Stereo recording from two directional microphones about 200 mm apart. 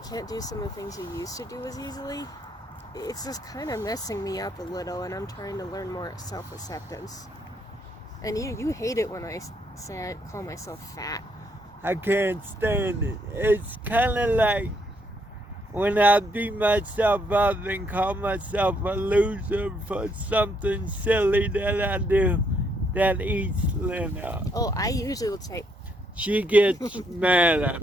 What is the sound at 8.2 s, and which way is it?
Speech, 15° left (ahead or behind).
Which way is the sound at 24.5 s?
15° left (ahead or behind).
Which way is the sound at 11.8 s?
10° right (ahead or behind).